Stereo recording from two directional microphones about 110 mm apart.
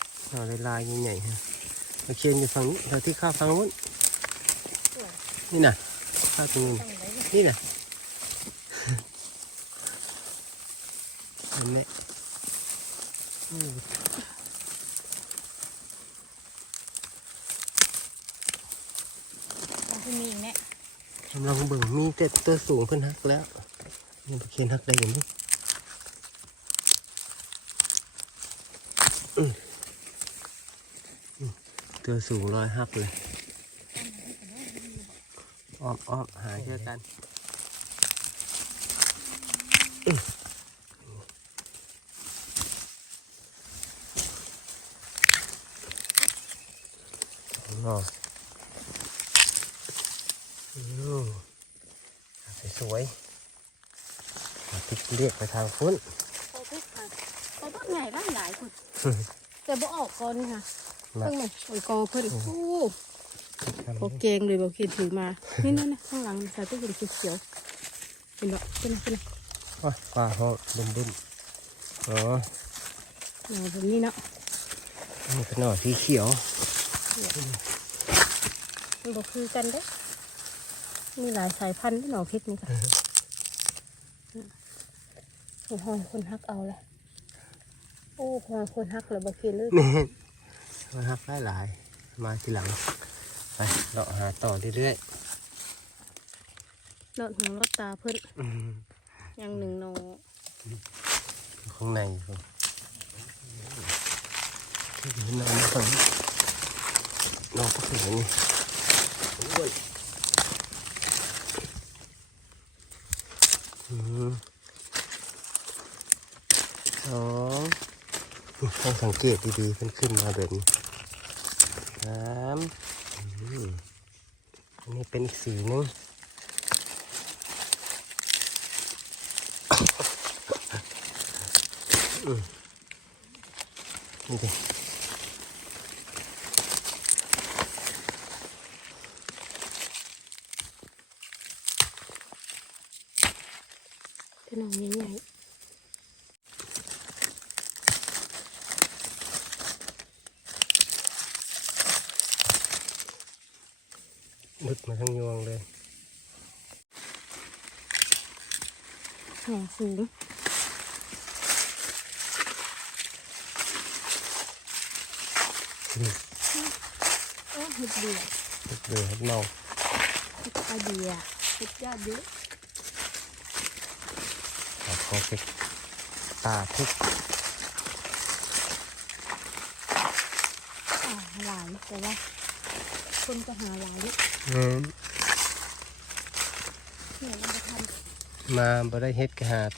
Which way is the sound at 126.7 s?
10° right (ahead or behind).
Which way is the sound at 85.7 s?
Centre (ahead or behind).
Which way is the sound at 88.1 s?
20° left (ahead or behind).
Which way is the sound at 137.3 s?
5° right (ahead or behind).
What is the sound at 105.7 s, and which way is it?
Speech, 10° right (ahead or behind).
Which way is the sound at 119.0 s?
30° right (ahead or behind).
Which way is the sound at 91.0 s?
35° right (ahead or behind).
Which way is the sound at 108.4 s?
5° right (ahead or behind).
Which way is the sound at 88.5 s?
5° left (ahead or behind).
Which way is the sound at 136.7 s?
5° right (ahead or behind).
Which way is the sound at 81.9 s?
5° left (ahead or behind).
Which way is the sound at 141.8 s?
5° right (ahead or behind).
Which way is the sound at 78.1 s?
10° right (ahead or behind).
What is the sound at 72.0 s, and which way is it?
Speech, centre (ahead or behind).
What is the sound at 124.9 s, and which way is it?
Speech, 20° right (ahead or behind).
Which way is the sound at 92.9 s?
5° left (ahead or behind).